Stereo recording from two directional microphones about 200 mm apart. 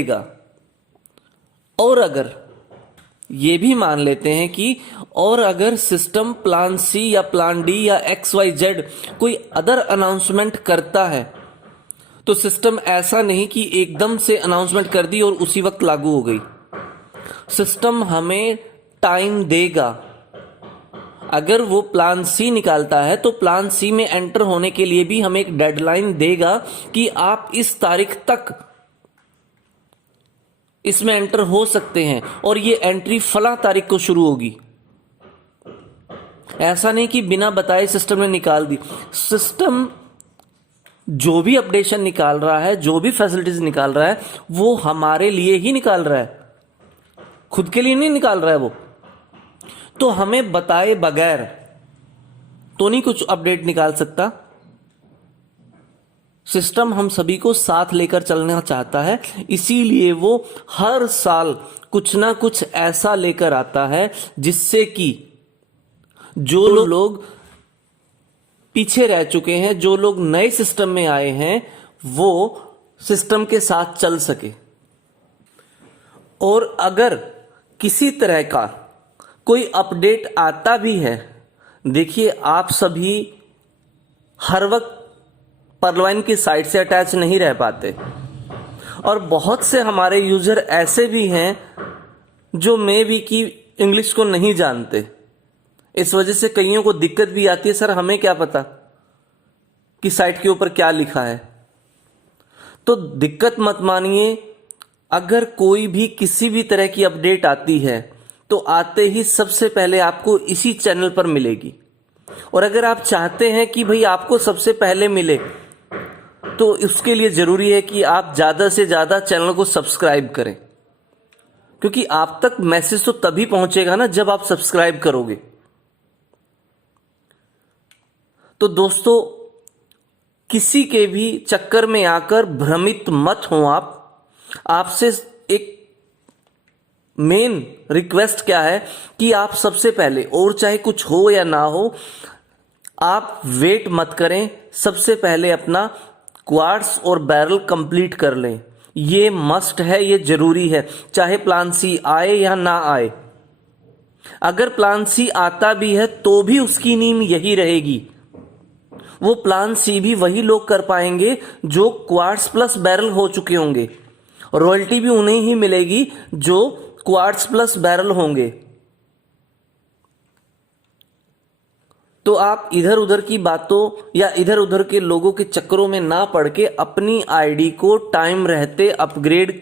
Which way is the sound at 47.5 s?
25° right (ahead or behind).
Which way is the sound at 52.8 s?
25° right (ahead or behind).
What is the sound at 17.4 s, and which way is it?
Speech, 30° right (ahead or behind).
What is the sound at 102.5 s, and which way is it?
Speech, 15° right (ahead or behind).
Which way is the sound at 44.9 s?
25° right (ahead or behind).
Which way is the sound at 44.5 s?
25° right (ahead or behind).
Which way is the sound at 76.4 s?
25° right (ahead or behind).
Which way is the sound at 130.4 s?
10° right (ahead or behind).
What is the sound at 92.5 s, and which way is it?
Speech, 15° right (ahead or behind).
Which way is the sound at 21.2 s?
25° right (ahead or behind).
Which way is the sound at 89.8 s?
10° right (ahead or behind).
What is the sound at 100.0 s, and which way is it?
Speech, 15° right (ahead or behind).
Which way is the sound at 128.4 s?
15° right (ahead or behind).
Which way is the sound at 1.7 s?
30° right (ahead or behind).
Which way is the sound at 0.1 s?
25° right (ahead or behind).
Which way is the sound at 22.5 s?
20° right (ahead or behind).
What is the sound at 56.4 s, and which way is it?
Speech, 25° right (ahead or behind).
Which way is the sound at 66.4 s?
35° right (ahead or behind).